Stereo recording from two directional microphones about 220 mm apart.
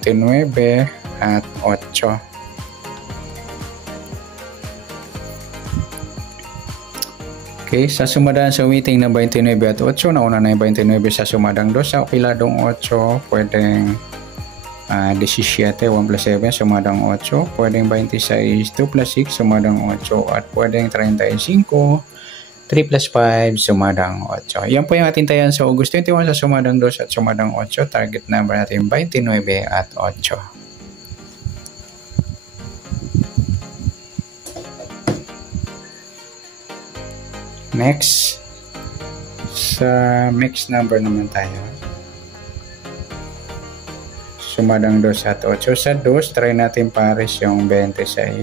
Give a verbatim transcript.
veintinueve a ocho. Okay, sa sumadaan sa waiting na veintinueve at ocho, nauna na yung veintinueve sa sumadang dos, sa piladong ocho, pwedeng uh, seventeen, one plus seven, sumadang eight, pwedeng twenty-six, two plus six, sumadang eight, at pwedeng thirty-five, three plus five, sumadang eight. Yan po yung ating tayan sa August twenty-one sa sumadang dos at sumadang eight. Target number natin veintinueve at eight. Next, sa mixed number naman tayo. Sumadang dos at eight. Sa dos, try natin pares yung twenty-six.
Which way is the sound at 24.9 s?
45° right (ahead or behind).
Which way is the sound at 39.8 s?
55° right (ahead or behind).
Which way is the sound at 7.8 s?
50° right (ahead or behind).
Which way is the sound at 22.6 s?
Centre (ahead or behind).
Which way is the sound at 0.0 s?
55° right (ahead or behind).